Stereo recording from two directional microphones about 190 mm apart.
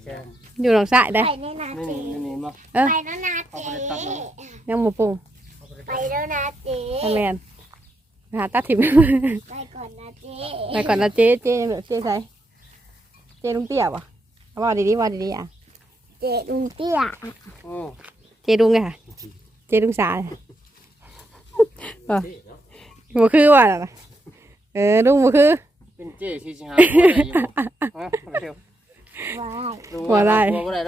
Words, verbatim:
อยู่หลังสายได้ไปในนาเจไปแล้วนาเจยังหมูปูไปแล้วนาเจแมนหาตาถิ่มไปก่อนนาเจไปก่อนนาเจเจแบบเจใส่เจลุงเตี้ยป่ะว่าดีดีว่าดีดีอ่ะเจลุงเตี้ยเจลุงไงค่ะเจลุงสาอ๋อมันคือว่าอะไรเออลุงมันคือเป็นเจที่ชิฮะว้ายหัวไร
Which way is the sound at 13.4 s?
15° right (ahead or behind).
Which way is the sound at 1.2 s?
30° right (ahead or behind).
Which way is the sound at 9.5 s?
35° right (ahead or behind).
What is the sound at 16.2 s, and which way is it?
A child's voice, 55° right (ahead or behind).